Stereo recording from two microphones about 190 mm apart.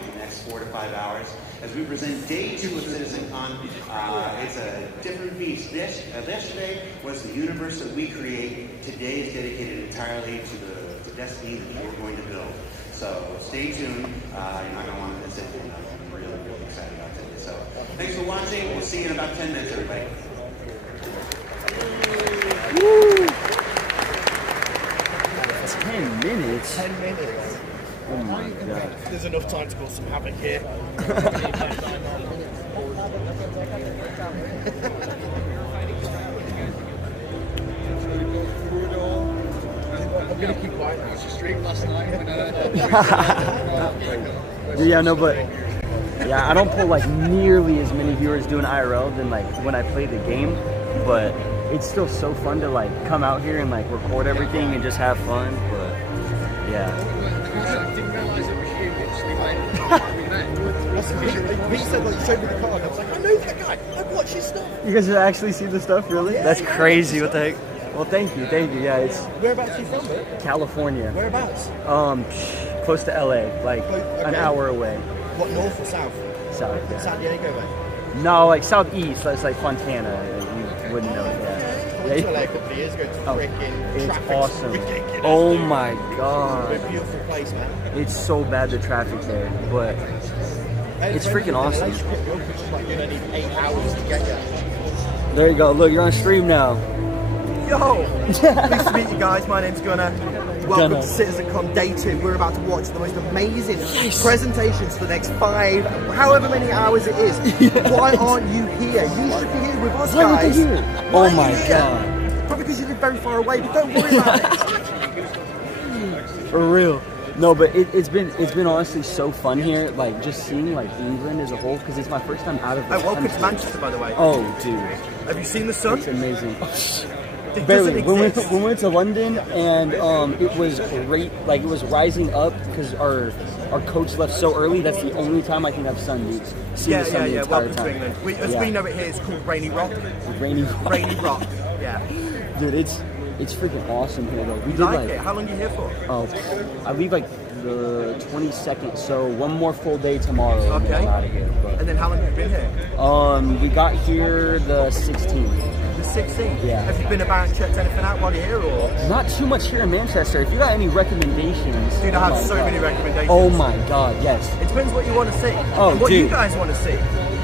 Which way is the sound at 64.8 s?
15° right (ahead or behind).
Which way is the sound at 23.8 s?
50° right (ahead or behind).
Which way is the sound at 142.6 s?
25° left (ahead or behind).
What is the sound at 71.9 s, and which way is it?
Speech, 15° right (ahead or behind).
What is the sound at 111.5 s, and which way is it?
Speech, 15° right (ahead or behind).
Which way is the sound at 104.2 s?
20° right (ahead or behind).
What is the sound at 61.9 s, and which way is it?
Speech, 45° right (ahead or behind).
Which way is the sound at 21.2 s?
60° right (ahead or behind).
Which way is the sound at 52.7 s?
10° right (ahead or behind).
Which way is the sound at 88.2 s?
10° right (ahead or behind).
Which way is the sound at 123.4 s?
10° right (ahead or behind).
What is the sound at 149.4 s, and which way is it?
Speech, 20° left (ahead or behind).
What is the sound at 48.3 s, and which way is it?
Speech, 10° right (ahead or behind).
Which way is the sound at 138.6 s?
10° right (ahead or behind).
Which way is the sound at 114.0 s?
25° left (ahead or behind).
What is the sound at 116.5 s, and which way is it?
A man's voice, 30° left (ahead or behind).